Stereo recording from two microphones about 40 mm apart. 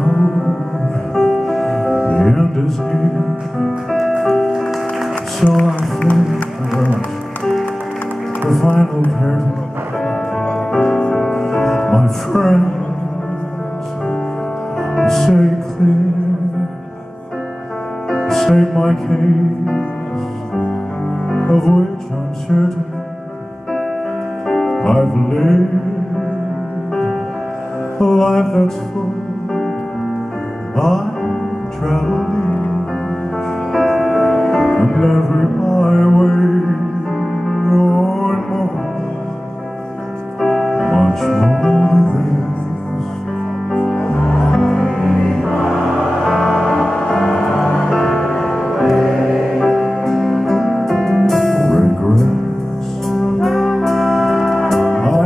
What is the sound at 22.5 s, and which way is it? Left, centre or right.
Music, left.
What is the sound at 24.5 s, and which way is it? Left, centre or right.
Music, centre.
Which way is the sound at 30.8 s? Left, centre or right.
Centre.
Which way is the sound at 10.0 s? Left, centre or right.
Centre.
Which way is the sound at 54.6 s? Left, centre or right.
Centre.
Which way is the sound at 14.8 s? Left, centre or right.
Centre.